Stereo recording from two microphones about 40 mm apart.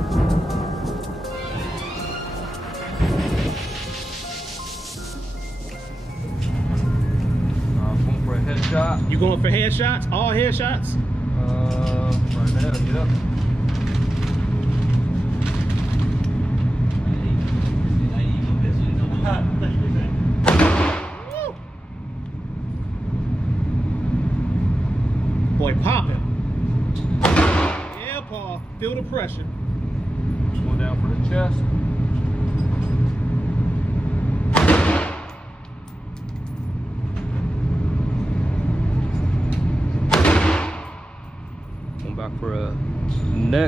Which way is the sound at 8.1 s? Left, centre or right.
Left.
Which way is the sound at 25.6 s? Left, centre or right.
Left.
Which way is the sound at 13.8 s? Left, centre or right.
Centre.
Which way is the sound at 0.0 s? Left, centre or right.
Centre.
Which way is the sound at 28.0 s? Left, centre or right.
Left.